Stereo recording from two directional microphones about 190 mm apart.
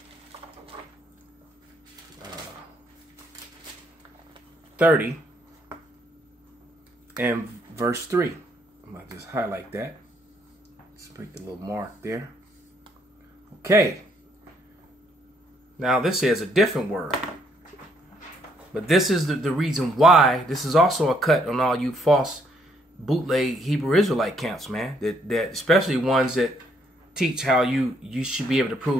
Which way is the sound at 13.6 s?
15° right (ahead or behind).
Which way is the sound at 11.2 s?
15° right (ahead or behind).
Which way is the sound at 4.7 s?
5° right (ahead or behind).